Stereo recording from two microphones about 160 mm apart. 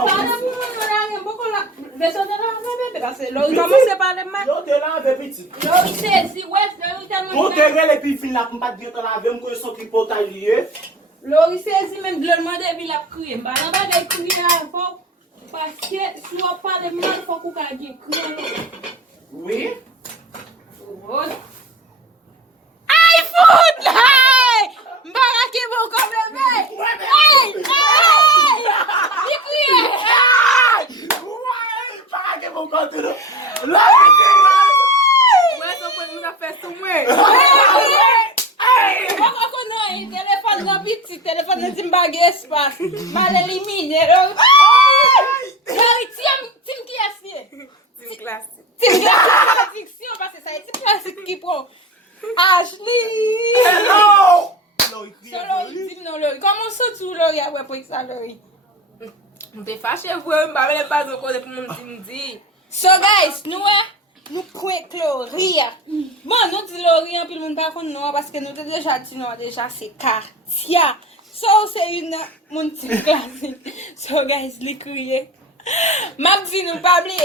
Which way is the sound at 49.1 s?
20° left (ahead or behind).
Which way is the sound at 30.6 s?
20° left (ahead or behind).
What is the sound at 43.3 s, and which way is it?
Speech, 35° left (ahead or behind).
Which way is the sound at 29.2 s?
35° left (ahead or behind).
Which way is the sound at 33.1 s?
20° left (ahead or behind).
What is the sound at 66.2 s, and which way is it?
A woman's voice, 40° left (ahead or behind).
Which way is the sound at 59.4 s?
15° left (ahead or behind).